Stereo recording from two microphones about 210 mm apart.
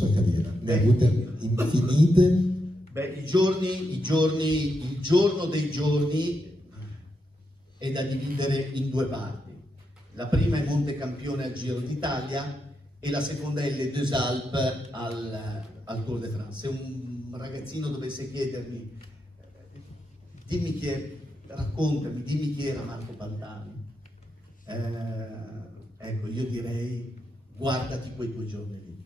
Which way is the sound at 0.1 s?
20° right (ahead or behind).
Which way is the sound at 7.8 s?
20° right (ahead or behind).